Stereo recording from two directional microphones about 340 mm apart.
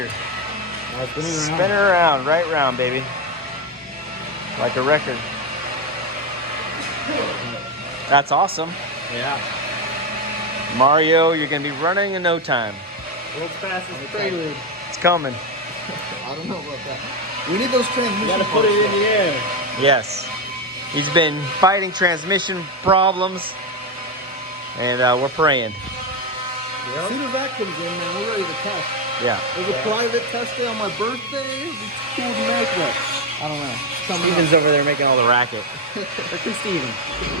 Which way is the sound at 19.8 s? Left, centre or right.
Centre.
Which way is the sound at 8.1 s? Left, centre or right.
Centre.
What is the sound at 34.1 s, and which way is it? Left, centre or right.
Speech, right.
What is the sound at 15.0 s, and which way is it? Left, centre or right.
Speech, centre.